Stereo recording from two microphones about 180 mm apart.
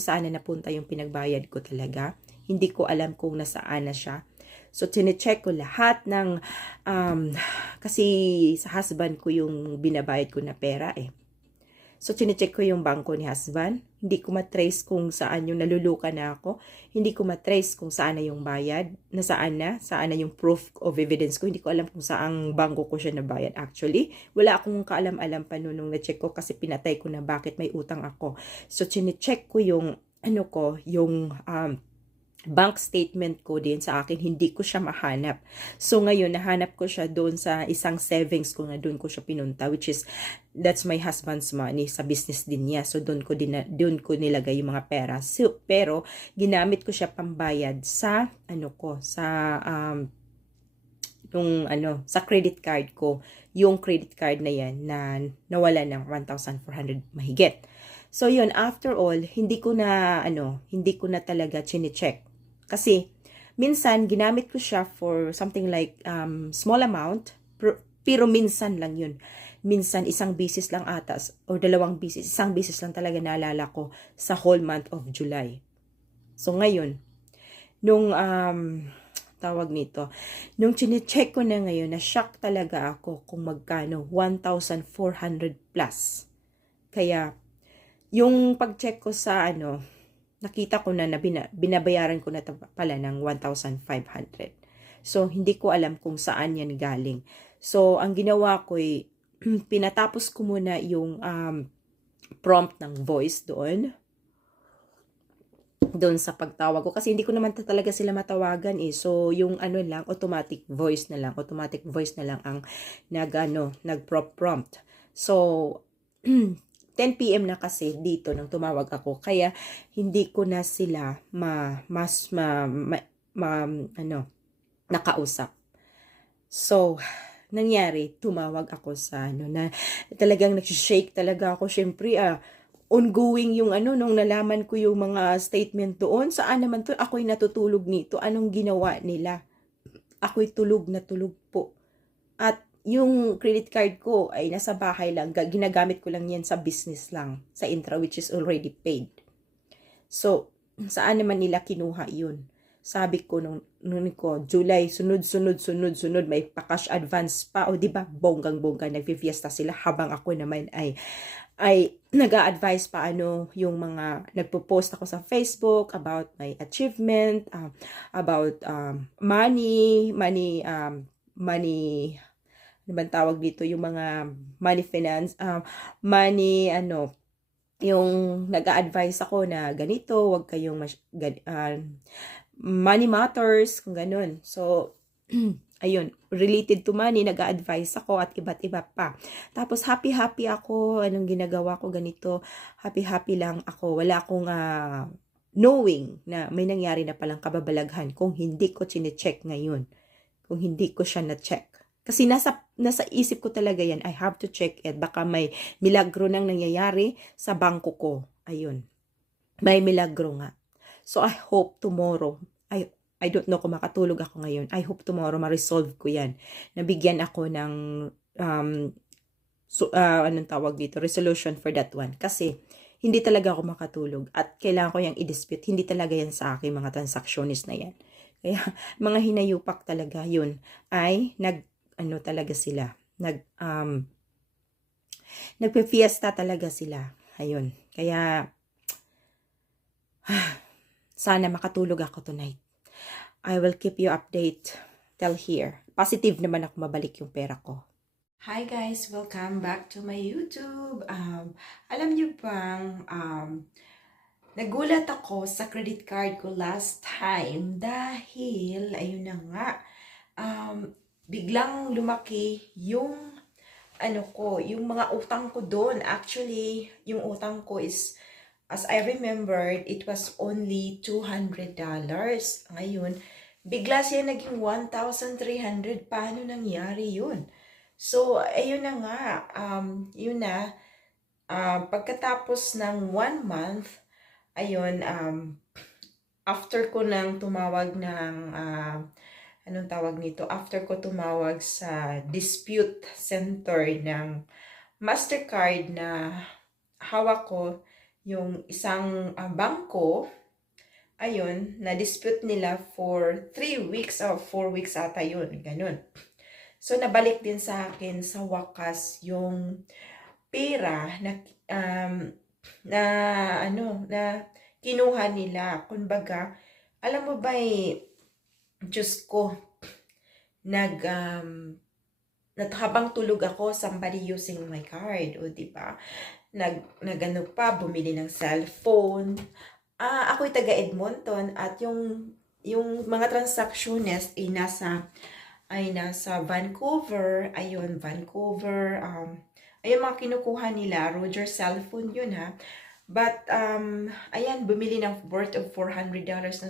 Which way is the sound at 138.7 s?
15° left (ahead or behind).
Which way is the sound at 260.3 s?
5° left (ahead or behind).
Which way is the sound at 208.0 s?
10° left (ahead or behind).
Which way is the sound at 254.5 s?
5° left (ahead or behind).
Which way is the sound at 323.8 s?
5° left (ahead or behind).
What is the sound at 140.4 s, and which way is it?
Speech, 15° left (ahead or behind).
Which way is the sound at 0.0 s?
15° left (ahead or behind).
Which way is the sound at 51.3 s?
20° left (ahead or behind).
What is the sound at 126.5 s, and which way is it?
Speech, 15° left (ahead or behind).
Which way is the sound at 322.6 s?
10° left (ahead or behind).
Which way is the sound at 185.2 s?
20° left (ahead or behind).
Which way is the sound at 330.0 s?
Centre (ahead or behind).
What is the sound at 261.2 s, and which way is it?
Speech, 5° left (ahead or behind).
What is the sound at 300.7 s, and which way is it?
Speech, 10° left (ahead or behind).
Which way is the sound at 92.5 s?
15° left (ahead or behind).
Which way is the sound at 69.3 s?
15° left (ahead or behind).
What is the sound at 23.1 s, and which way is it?
Speech, 15° left (ahead or behind).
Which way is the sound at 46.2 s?
15° left (ahead or behind).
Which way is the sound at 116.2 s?
15° left (ahead or behind).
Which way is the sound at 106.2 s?
10° left (ahead or behind).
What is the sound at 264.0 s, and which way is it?
Speech, 10° left (ahead or behind).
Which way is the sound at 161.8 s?
15° left (ahead or behind).